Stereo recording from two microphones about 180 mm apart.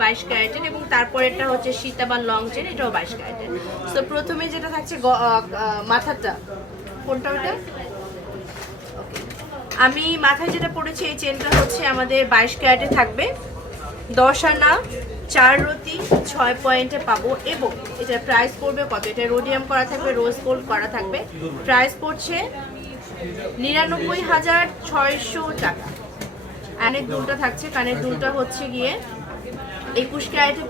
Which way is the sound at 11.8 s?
5° right (ahead or behind).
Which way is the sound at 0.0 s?
20° right (ahead or behind).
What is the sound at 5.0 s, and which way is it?
A woman's voice, 15° right (ahead or behind).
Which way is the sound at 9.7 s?
10° right (ahead or behind).